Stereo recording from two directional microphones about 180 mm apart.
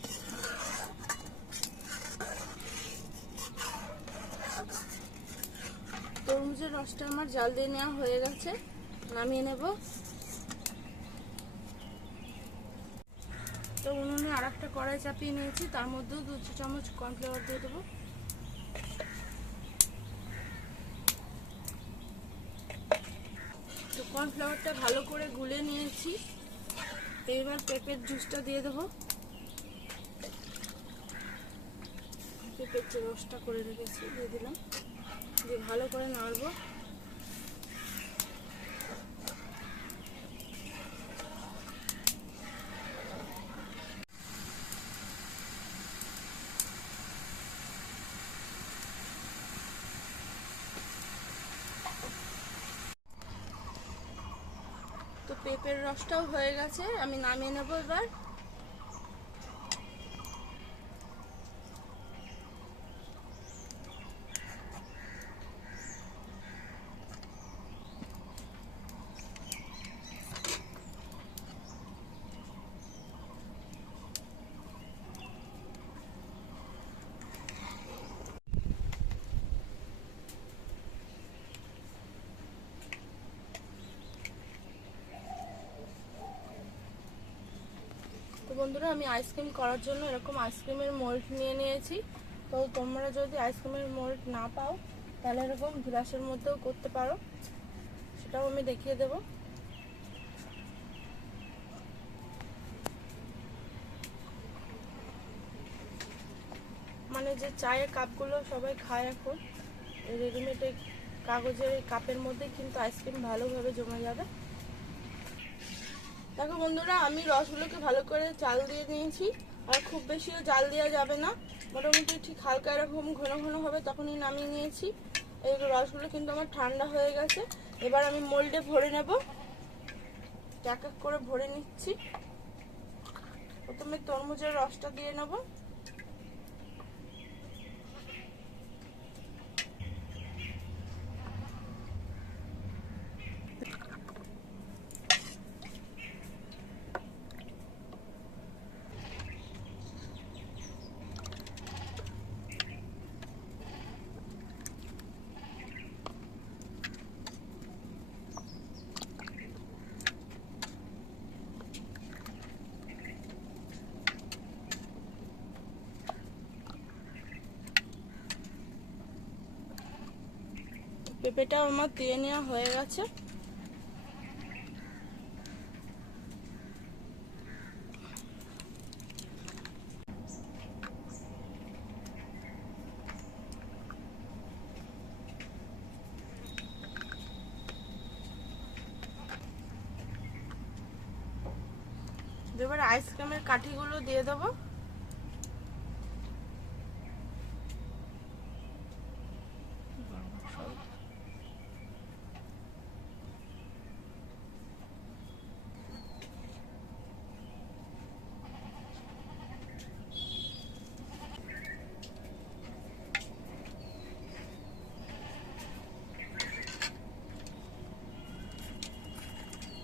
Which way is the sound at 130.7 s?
20° left (ahead or behind).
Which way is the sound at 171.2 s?
30° left (ahead or behind).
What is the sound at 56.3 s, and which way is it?
A woman's voice, 25° left (ahead or behind).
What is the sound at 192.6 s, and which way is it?
Speech, 10° right (ahead or behind).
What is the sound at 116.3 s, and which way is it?
Speech, 25° left (ahead or behind).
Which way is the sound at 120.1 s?
25° left (ahead or behind).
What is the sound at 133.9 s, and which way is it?
A woman's voice, 15° left (ahead or behind).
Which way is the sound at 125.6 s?
25° left (ahead or behind).